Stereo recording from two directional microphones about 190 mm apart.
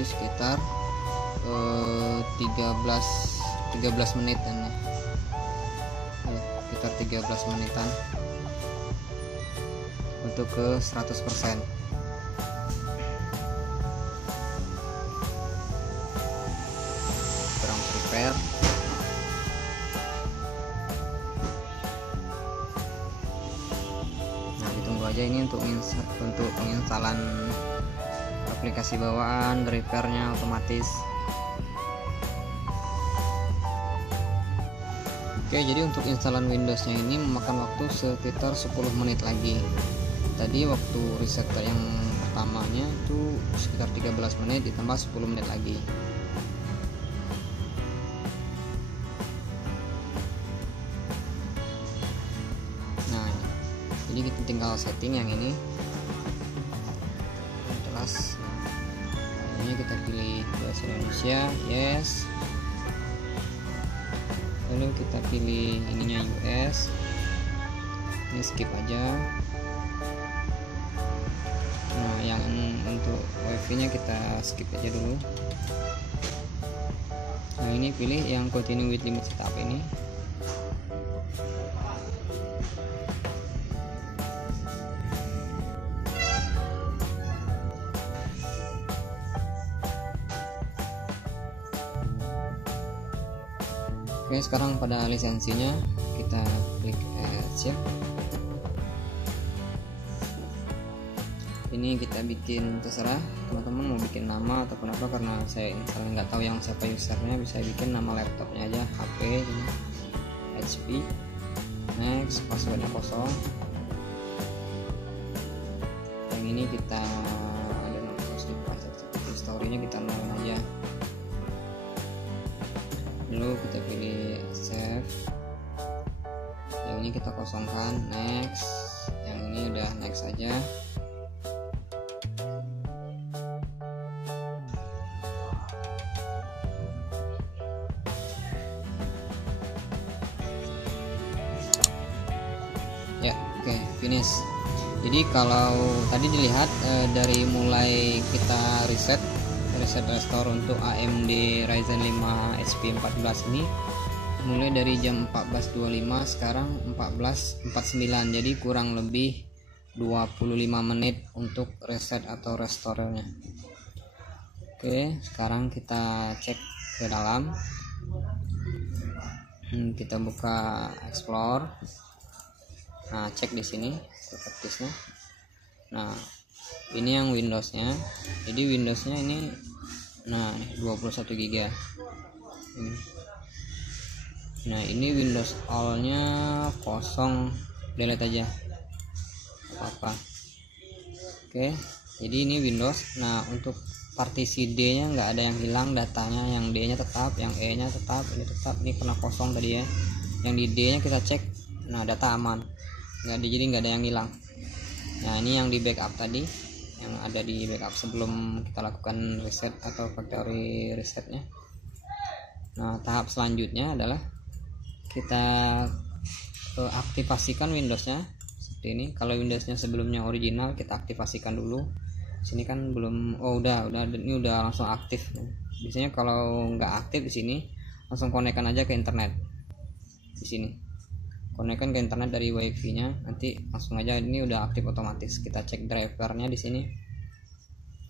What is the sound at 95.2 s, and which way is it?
Speech, 30° left (ahead or behind).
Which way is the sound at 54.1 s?
25° left (ahead or behind).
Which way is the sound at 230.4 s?
35° left (ahead or behind).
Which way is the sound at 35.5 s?
25° left (ahead or behind).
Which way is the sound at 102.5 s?
40° left (ahead or behind).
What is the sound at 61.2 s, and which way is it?
Speech, 35° left (ahead or behind).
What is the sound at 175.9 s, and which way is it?
Speech, 30° left (ahead or behind).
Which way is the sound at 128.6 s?
10° left (ahead or behind).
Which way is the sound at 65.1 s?
35° left (ahead or behind).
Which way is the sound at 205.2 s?
30° left (ahead or behind).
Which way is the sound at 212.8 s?
30° left (ahead or behind).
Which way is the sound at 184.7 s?
30° left (ahead or behind).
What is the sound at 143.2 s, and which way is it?
Speech, 25° left (ahead or behind).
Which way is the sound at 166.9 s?
30° left (ahead or behind).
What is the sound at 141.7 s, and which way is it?
Music, centre (ahead or behind).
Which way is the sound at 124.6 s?
30° left (ahead or behind).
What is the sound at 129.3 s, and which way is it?
Speech, 30° left (ahead or behind).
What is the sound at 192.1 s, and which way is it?
Speech, 30° left (ahead or behind).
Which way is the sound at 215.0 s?
35° left (ahead or behind).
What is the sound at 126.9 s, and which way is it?
Speech, 30° left (ahead or behind).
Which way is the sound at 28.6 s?
5° left (ahead or behind).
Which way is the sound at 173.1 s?
25° left (ahead or behind).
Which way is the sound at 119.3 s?
35° left (ahead or behind).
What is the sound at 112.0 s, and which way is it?
Speech, 30° left (ahead or behind).